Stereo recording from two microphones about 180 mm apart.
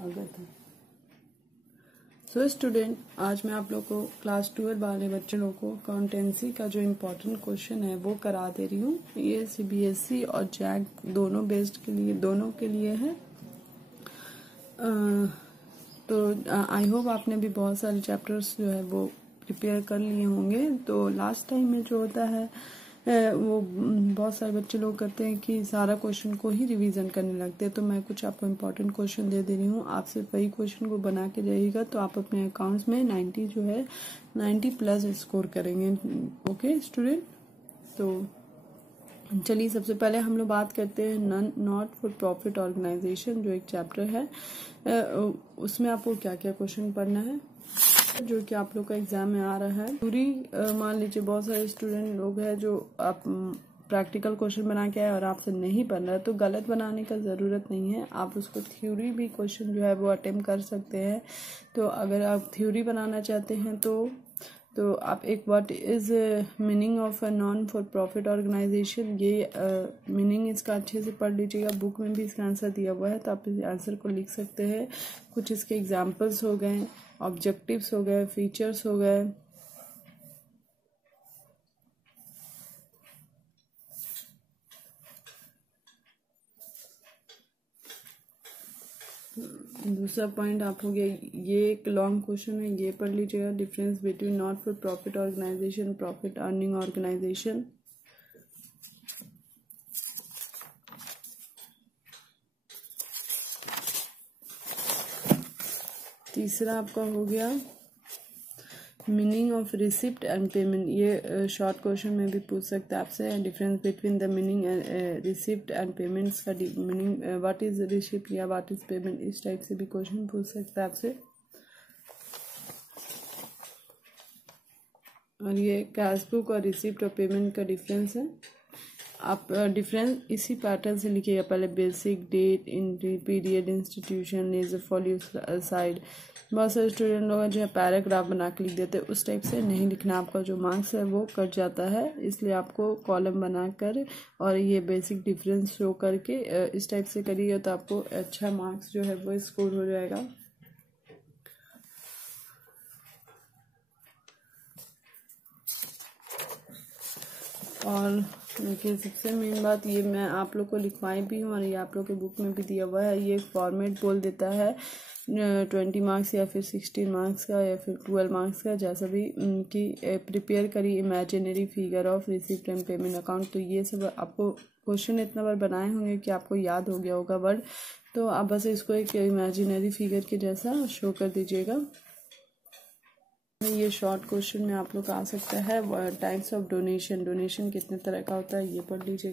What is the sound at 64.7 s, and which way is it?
Speech, centre (ahead or behind).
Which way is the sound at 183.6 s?
Centre (ahead or behind).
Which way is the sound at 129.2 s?
5° right (ahead or behind).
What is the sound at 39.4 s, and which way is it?
A woman's voice, centre (ahead or behind).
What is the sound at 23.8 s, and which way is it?
A woman's voice, 5° left (ahead or behind).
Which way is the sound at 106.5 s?
Centre (ahead or behind).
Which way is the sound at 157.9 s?
Centre (ahead or behind).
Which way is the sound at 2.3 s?
Centre (ahead or behind).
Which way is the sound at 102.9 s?
10° right (ahead or behind).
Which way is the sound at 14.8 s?
5° left (ahead or behind).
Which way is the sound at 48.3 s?
Centre (ahead or behind).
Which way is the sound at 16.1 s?
5° right (ahead or behind).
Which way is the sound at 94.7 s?
15° right (ahead or behind).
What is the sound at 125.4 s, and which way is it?
Speech, centre (ahead or behind).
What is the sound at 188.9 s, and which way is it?
Speech, 15° right (ahead or behind).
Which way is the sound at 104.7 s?
35° left (ahead or behind).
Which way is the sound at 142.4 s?
5° left (ahead or behind).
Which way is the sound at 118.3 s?
10° right (ahead or behind).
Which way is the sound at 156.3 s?
35° left (ahead or behind).